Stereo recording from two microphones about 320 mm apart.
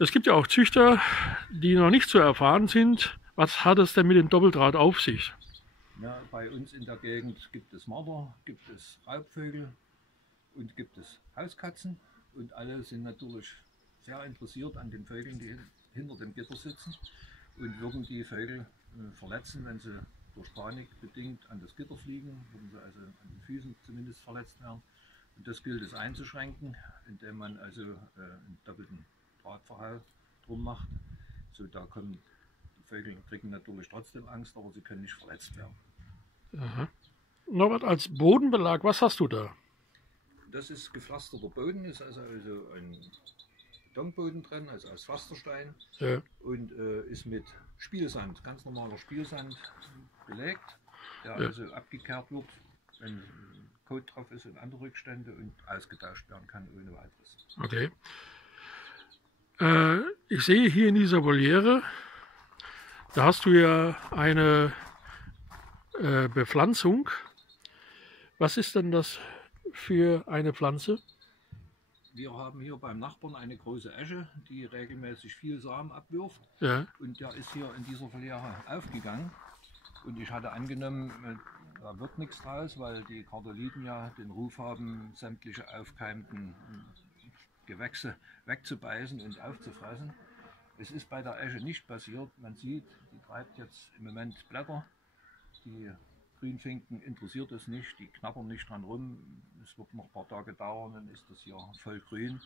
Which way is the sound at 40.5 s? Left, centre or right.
Right.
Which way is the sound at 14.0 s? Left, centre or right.
Centre.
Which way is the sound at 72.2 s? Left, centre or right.
Centre.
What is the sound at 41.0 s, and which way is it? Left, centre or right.
Speech, right.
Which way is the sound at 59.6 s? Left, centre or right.
Centre.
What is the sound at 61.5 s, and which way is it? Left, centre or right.
Speech, centre.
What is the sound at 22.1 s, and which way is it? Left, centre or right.
Speech, centre.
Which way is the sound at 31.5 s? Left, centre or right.
Centre.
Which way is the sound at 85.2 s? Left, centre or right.
Centre.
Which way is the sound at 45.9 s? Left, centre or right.
Centre.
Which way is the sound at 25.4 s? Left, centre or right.
Centre.